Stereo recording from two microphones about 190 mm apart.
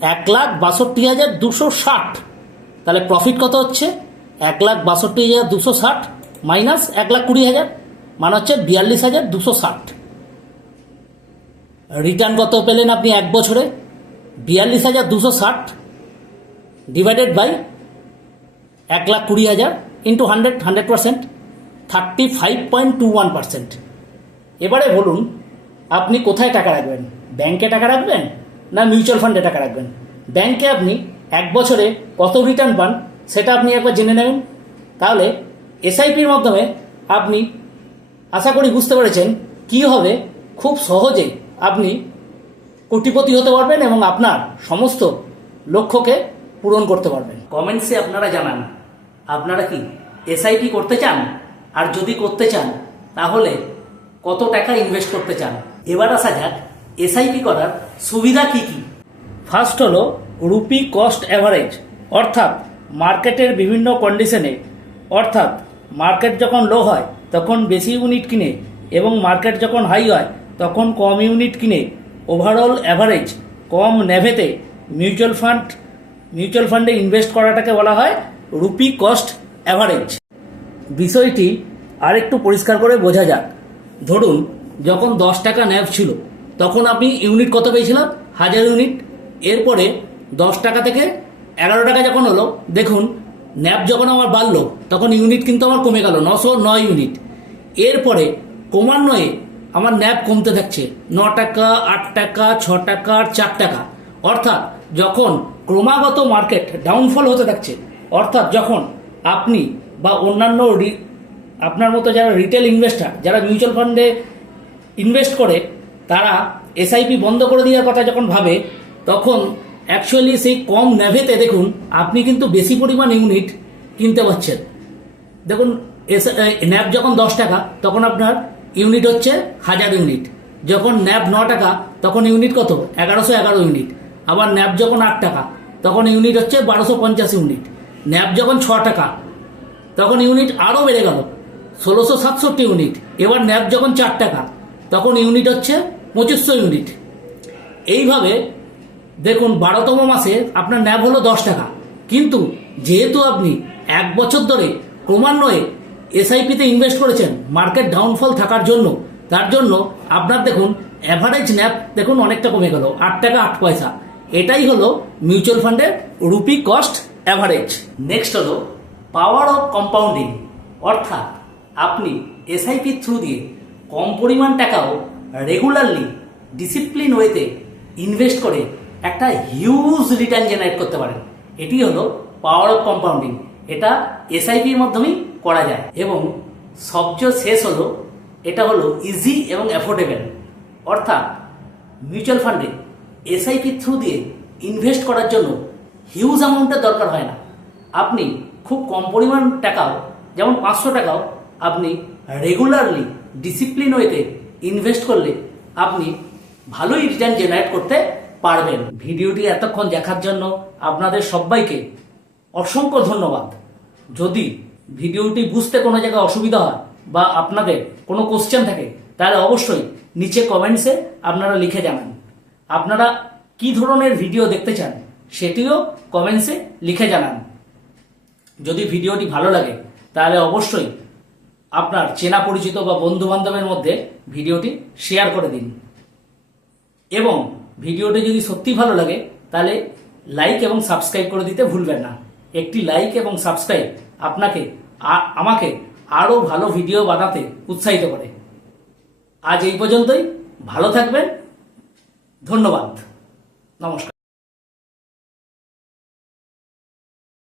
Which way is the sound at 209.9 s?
Centre (ahead or behind).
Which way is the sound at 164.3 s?
60° right (ahead or behind).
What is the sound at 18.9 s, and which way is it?
Speech, 30° right (ahead or behind).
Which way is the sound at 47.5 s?
Centre (ahead or behind).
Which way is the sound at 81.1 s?
15° right (ahead or behind).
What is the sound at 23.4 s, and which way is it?
A woman's voice, 20° right (ahead or behind).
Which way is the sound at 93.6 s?
65° right (ahead or behind).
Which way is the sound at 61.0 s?
Centre (ahead or behind).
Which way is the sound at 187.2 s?
Centre (ahead or behind).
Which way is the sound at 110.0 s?
40° right (ahead or behind).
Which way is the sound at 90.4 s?
65° right (ahead or behind).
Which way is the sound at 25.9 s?
25° right (ahead or behind).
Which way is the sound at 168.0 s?
Centre (ahead or behind).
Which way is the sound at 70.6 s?
5° left (ahead or behind).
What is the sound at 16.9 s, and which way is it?
Speech, 25° right (ahead or behind).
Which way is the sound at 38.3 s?
20° right (ahead or behind).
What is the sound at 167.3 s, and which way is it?
Speech, 10° right (ahead or behind).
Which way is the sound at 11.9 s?
25° right (ahead or behind).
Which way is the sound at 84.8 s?
60° right (ahead or behind).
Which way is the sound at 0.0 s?
25° right (ahead or behind).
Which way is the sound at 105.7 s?
35° right (ahead or behind).